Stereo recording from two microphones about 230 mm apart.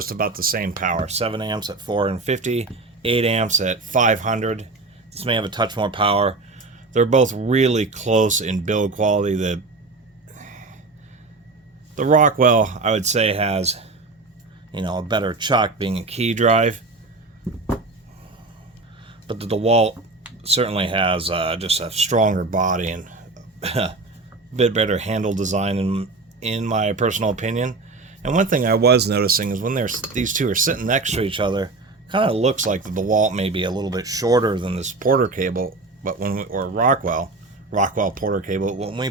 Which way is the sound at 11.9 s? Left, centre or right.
Right.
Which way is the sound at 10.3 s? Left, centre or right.
Right.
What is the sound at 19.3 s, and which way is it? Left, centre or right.
Speech, right.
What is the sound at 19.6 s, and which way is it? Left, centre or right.
Speech, right.